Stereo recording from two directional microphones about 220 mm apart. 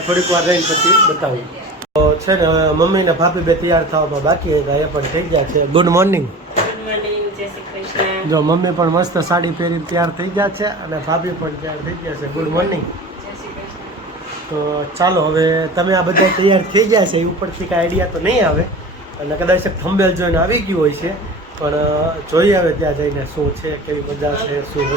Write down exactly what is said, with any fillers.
થોડીક વાર રહીને પછી બતાવું. તો છે ને મમ્મી ને ભાભી બે તૈયાર થવામાં બાકી હતા, એ પણ થઈ ગયા છે. Good morning. જો મમ્મી પણ મસ્ત સાડી પહેરીને તૈયાર થઈ ગયા છે અને ભાભી પણ તૈયાર થઈ ગયા છે. Good morning. તો ચાલો હવે તમે આ બધા તૈયાર થઈ ગયા છે, એ ઉપરથી કાંઈ આઈડિયા તો નહીં આવે અને કદાચ થંબનેલ જોઈને આવી ગયું હોય છે, પણ જોઈએ હવે ત્યાં જઈને શું છે, કેવી મજા છે, શું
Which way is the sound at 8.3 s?
15° right (ahead or behind).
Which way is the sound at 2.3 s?
15° right (ahead or behind).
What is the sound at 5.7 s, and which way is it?
Speech, 15° right (ahead or behind).